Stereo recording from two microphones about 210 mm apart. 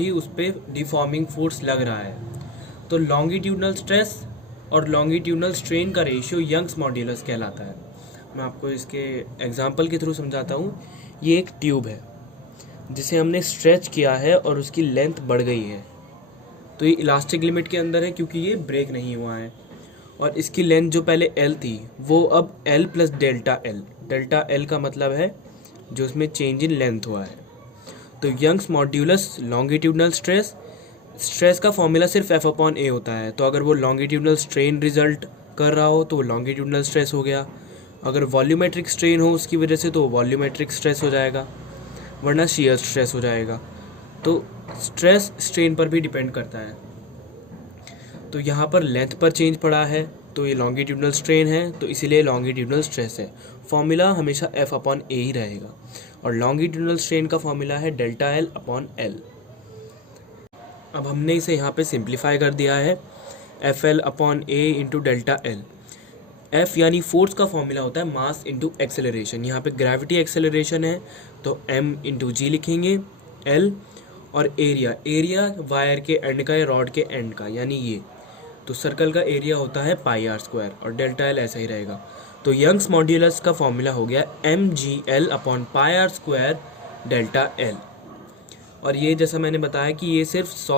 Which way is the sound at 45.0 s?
50° left (ahead or behind).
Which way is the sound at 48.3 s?
55° left (ahead or behind).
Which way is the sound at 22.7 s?
50° left (ahead or behind).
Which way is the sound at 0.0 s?
60° left (ahead or behind).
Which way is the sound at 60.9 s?
55° left (ahead or behind).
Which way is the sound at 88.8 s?
55° left (ahead or behind).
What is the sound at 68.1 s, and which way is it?
Speech, 60° left (ahead or behind).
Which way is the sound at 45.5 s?
55° left (ahead or behind).